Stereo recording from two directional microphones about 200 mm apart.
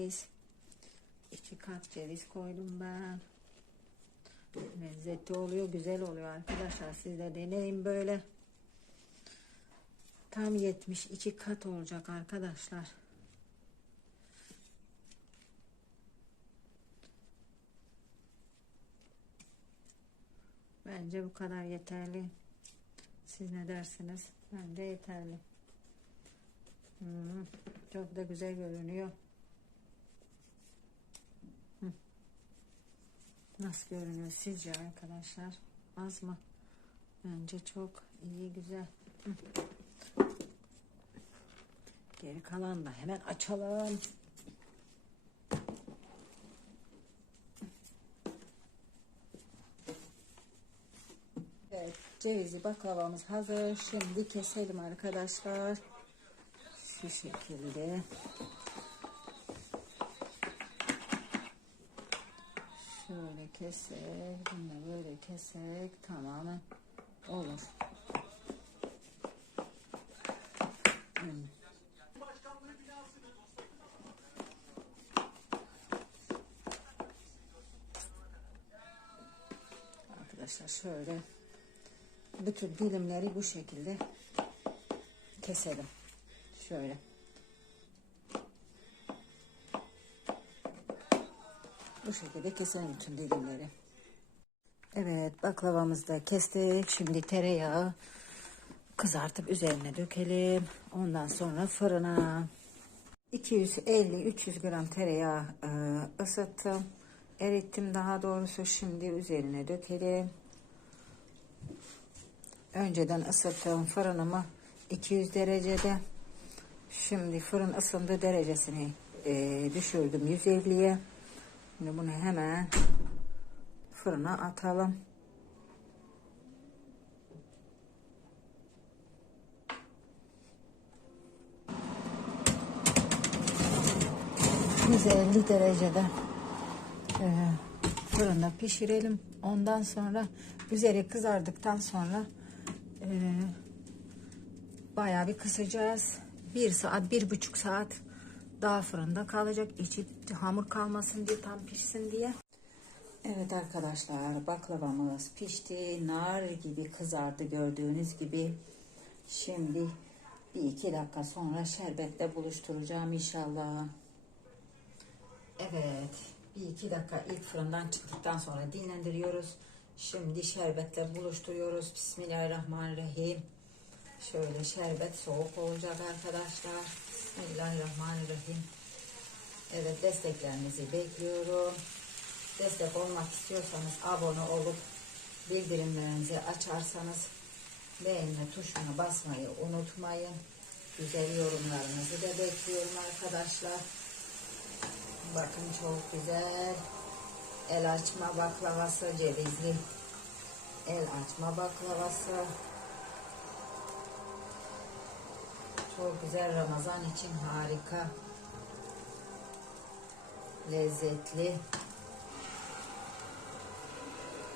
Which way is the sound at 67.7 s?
10° left (ahead or behind).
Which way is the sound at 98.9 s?
5° left (ahead or behind).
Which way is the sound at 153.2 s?
15° right (ahead or behind).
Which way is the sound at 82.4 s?
15° right (ahead or behind).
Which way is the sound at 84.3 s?
20° left (ahead or behind).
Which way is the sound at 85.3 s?
20° right (ahead or behind).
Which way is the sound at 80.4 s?
15° right (ahead or behind).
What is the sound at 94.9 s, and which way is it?
Speech, 15° left (ahead or behind).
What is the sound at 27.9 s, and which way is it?
Speech, 5° right (ahead or behind).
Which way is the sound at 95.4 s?
15° left (ahead or behind).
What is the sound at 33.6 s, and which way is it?
Speech, 10° right (ahead or behind).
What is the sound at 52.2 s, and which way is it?
Speech, 20° right (ahead or behind).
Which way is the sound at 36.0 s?
5° right (ahead or behind).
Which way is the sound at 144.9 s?
Centre (ahead or behind).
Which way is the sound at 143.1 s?
Centre (ahead or behind).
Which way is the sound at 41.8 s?
10° right (ahead or behind).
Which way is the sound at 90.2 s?
20° left (ahead or behind).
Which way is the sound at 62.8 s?
20° right (ahead or behind).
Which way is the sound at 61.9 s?
15° left (ahead or behind).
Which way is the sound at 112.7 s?
Centre (ahead or behind).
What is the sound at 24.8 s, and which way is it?
Speech, 10° right (ahead or behind).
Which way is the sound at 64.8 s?
20° right (ahead or behind).